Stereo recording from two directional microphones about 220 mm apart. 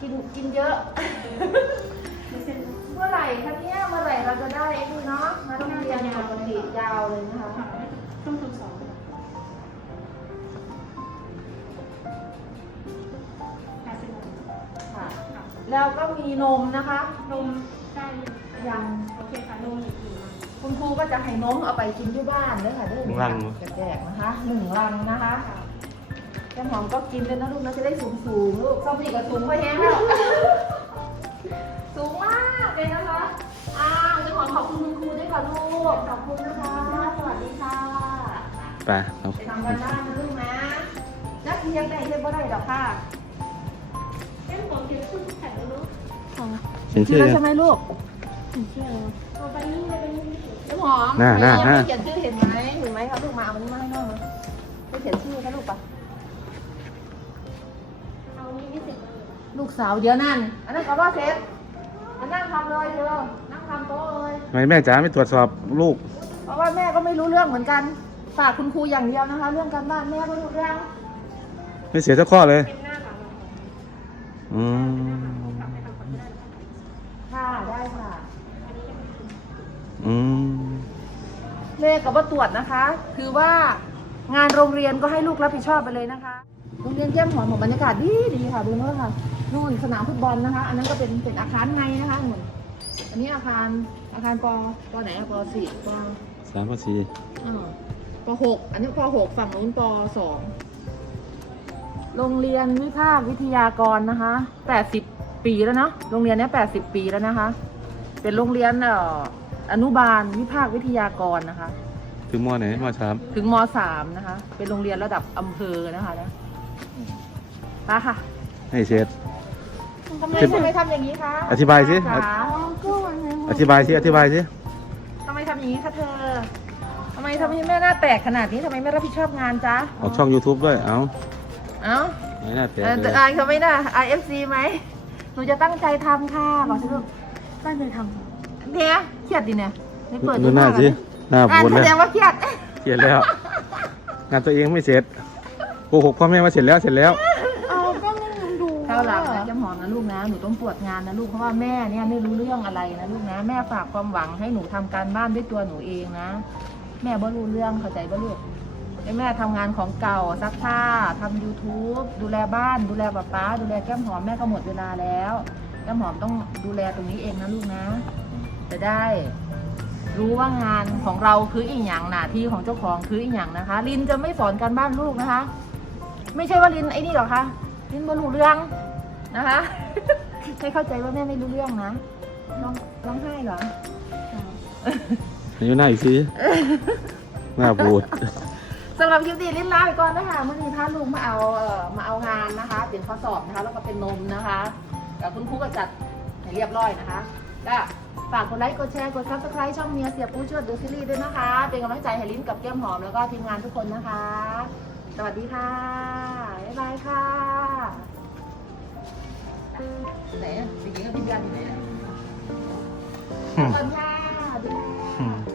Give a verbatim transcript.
กินกินเยอะเมื่อไหร่คะเนี่ยเมื่อไหร่เราจะได้นี่เนาะมาโรงเรียนปกติยาวเลยนะคะต้องทดสอบค่ะแล้วก็มีนมนะคะนมได้ยังโอเคค่ะนมอีกกี่วันคุณครูก็จะให้นมเอาไปกินที่บ้านด้วยค่ะด้วยลังแจกนะคะหนึ่งลังนะคะแก้มหอมก็กินเลยนะลูกนะจะได้สูงสูงลูกซอมบี้ก็สูงพอแห้งแล้วสูงมากเลยนะคะอ้าวแก้มหอมขอบคุณคุณครูด้วยค่ะลูกขอบคุณนะคะสวัสดีค่ะไปทำกันบ้านนะลูกนะนักเรียนได้เรียนบ่ได้หรอกค่ะแก้มหอมเขียนชื่อแข่งลูกเขียนชื่อใช่ไหมลูกเขียนชื่อเอาไปนี่ไปนี่แก้มหอมไม่เขียนชื่อเห็นไหมเห็นไหมครับลูกมาเอามันมาให้น้องไม่เขียนชื่อนะลูกปะลูกสาวเดี๋ยวนั่นอันนั้นก็ว่าเสร็จอันนั่งทำเลยเธอนั่งทำโต๊ะเลยทำไมแม่จ๋าไม่ตรวจสอบลูกเพราะว่าแม่ก็ไม่รู้เรื่องเหมือนกันฝากคุณครูอย่างเดียวนะคะเรื่องการบ้านแม่ก็รู้เรื่องไม่เสียสักข้อเลยอืมค่ะได้ค่ะอืมแม่ก็ว่าตรวจนะคะคือว่างานโรงเรียนก็ให้ลูกรับผิดชอบไปเลยนะคะโรงเรียนแก้มหอมบรรยากาศดีดีค่ะดูนู่นค่ะนู่นสนามฟุตบอลนะคะอันนั้นก็เป็นเป็นอาคารในนะคะเหมือนอันนี้อาคารอาคารปปไหนปสี่ปสามปสี่อ่าปหกอันนี้ปหกฝั่งนู้นปสองโรงเรียนวิภาควิทยากรนะคะแปดสิบปีแล้วเนาะโรงเรียนนี้แปดสิบปีแล้วนะคะเป็นโรงเรียนเอ่ออนุบาลวิภาควิทยากรนะคะถึงม.ไหนม.สามถึงม.สามนะคะเป็นโรงเรียนระดับอำเภอนะคะนะมาค่ะให้เสร็จทำไมทำไมทำอย่างนี้คะอธิบายสิอธิบายสิอธิบายสิทำไมทำอย่างนี้คะเธอทำไมทำให้แม่หน้าแตกขนาดนี้ทำไมไม่รับผิดชอบงานจ๊ะออกช่อง ยูทูบ ด้วยเอ้าเอ้าไม่น่าแตกเลยอายเขาไม่น่า ไอ เอฟ ซี ไหมหนูจะตั้งใจทำค่ะบอกสิลูกตั้งใจทำเนี่ยเครียดดิเนี่ยไม่เปิดดูหน้าสิหน้าปวดเลยแสดงว่าเครียดเครียดแล้วงานตัวเองไม่เสร็จโกหกพ่อแม่ว่าเสร็จแล้วเสร็จแล้วข้าวหลังนะจะหอมนะลูกนะหนูต้องตรวจงานนะลูกเพราะว่าแม่เนี่ยไม่รู้เรื่องอะไรนะลูกนะแม่ฝากความหวังให้หนูทำการบ้านด้วยตัวหนูเองนะแม่บ่รู้เรื่องเข้าใจบ่ลูกแม่ทำงานของเก่าซักผ้าทำ ยูทูบ ดูแลบ้านดูแลป๊าป๊าดูแลแก้มหอมแม่ก็หมดเวลาแล้วแก้มหอมต้องดูแลตรงนี้เองนะลูกนะจะได้รู้ว่างานของเราคืออีกอย่างหน้าที่ของเจ้าของคืออีกอย่างนะคะลินจะไม่สอนการบ้านลูกนะคะไม่ใช่ว่าลินไอ้นี่หรอกคะลินไม่รู้เรื่องนะคะให้เข้าใจว่าแม่ไม่รู้เรื่องนะร้องร้องไห้เหรออายุหน้าอีกทีหน้าบูดสำหรับคลิปนี้ลินลาไปก่อนนะคะเมื่อนี้พาลุงมาเอาเอ่อมาเอางานนะคะเป็นข้อสอบนะคะแล้วก็เป็นนมนะคะกับคุณครูก็จัดให้เรียบร้อยนะคะก็ฝากกดไลค์กดแชร์กดซับสไครต์ช่องเมียเสียปูช่วยดูซีรีส์ด้วยนะคะเป็นกำลังใจให้ลิ้นกับแก้มหอมแล้วก็ทีมงานทุกคนนะคะสวัสดีค่ะบ๊ายบายค่ะไหนอ่ะจริงๆก็พี่ยันอยู่ไหนอ่ะขอบคุณค่ะ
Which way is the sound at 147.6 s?
10° left (ahead or behind).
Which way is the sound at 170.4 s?
5° right (ahead or behind).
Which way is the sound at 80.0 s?
15° left (ahead or behind).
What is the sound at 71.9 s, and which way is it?
Speech, 15° left (ahead or behind).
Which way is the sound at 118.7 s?
5° left (ahead or behind).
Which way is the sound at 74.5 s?
15° left (ahead or behind).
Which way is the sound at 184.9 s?
Centre (ahead or behind).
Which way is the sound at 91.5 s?
40° right (ahead or behind).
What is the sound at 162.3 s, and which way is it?
A woman's voice, 5° right (ahead or behind).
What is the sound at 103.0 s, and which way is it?
A child's voice, 15° right (ahead or behind).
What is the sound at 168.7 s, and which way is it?
Speech, 10° right (ahead or behind).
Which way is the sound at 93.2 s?
35° right (ahead or behind).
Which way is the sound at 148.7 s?
5° right (ahead or behind).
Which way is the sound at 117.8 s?
10° right (ahead or behind).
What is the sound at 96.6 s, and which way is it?
Speech, 25° left (ahead or behind).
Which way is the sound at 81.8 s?
10° left (ahead or behind).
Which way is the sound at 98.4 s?
35° right (ahead or behind).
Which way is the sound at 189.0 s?
Centre (ahead or behind).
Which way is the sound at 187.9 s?
15° left (ahead or behind).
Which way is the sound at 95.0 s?
35° right (ahead or behind).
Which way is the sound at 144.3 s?
15° left (ahead or behind).